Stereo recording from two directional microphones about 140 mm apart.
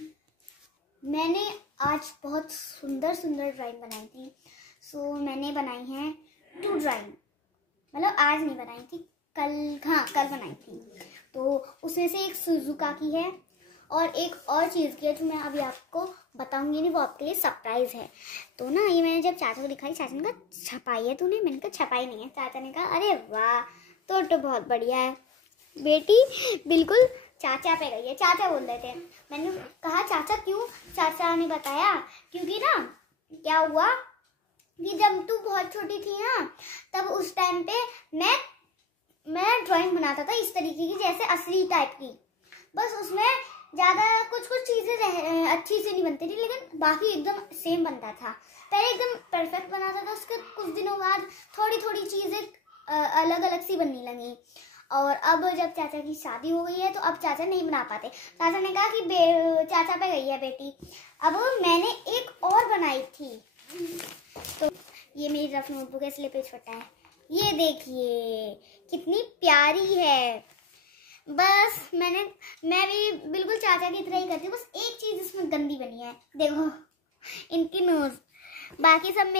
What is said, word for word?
मैंने आज बहुत सुंदर सुंदर ड्राइंग बनाई थी। सो मैंने बनाई हैं टू ड्राइंग, मतलब आज नहीं बनाई थी, कल, हाँ कल बनाई थी। तो उसमें से एक सुजुका की है और एक और चीज़ की है जो मैं अभी आपको बताऊंगी नहीं, वो आपके लिए सरप्राइज़ है। तो ना ये मैंने जब चाचा को दिखाई, चाचा ने कहा छपाई है तूने, मैंने कहा छपाई नहीं है। चाचा ने कहा अरे वाह, तो तो बहुत बढ़िया है बेटी, बिल्कुल चाचा पे गई है, चाचा बोल रहे थे। मैंने कहा चाचा क्यों? चाचा ने बताया क्योंकि ना क्या हुआ कि जब तू बहुत छोटी थी ना, तब उस टाइम पे मैं मैं ड्राइंग बनाता था इस तरीके की, जैसे असली टाइप की, बस उसमें ज़्यादा कुछ कुछ चीज़ें अच्छी से नहीं बनती थी, लेकिन बाकी एकदम सेम बनता था। पहले एकदम परफेक्ट बनाता था, उसके कुछ दिनों बाद थोड़ी थोड़ी चीज़ें अलग अलग सी बनने लगी। और अब जब चाचा की शादी हो गई है तो अब चाचा नहीं बना पाते। चाचा ने कहा कि बे चाचा पे गई है बेटी। अब मैंने एक और बनाई थी, तो ये मेरी रफ नोटबुक है, इसलिए पेज फटा है। ये देखिए कितनी प्यारी है। बस मैंने मैं भी बिल्कुल चाचा की तरह ही करती हूँ, बस एक चीज़ इसमें गंदी बनी है, देखो इनकी नोज, बाकी सब में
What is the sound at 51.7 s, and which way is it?
A child's voice, 20° left (ahead or behind).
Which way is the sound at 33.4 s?
15° left (ahead or behind).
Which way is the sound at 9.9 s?
25° left (ahead or behind).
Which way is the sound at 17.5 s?
75° left (ahead or behind).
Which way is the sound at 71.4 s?
90° left.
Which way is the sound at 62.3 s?
50° left (ahead or behind).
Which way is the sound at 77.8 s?
70° left (ahead or behind).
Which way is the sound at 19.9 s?
70° left (ahead or behind).